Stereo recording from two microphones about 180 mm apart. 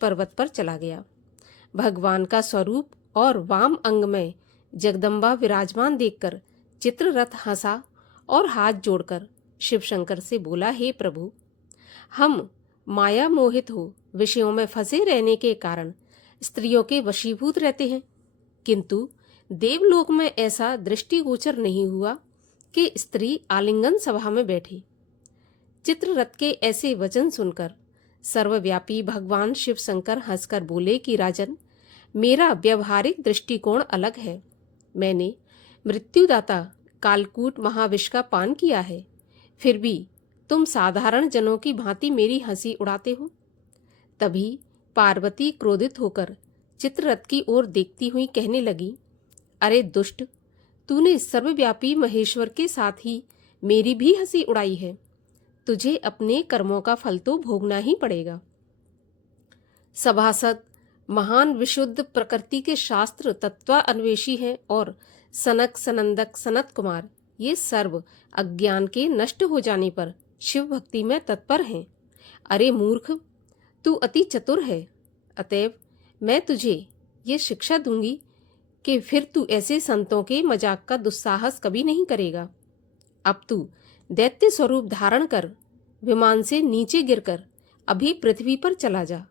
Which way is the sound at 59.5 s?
50° left (ahead or behind).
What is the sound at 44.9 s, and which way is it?
Speech, 50° left (ahead or behind).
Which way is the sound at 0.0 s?
45° left (ahead or behind).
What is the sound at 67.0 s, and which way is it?
A woman's voice, 45° left (ahead or behind).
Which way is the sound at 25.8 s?
45° left (ahead or behind).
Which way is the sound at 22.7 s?
50° left (ahead or behind).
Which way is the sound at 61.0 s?
50° left (ahead or behind).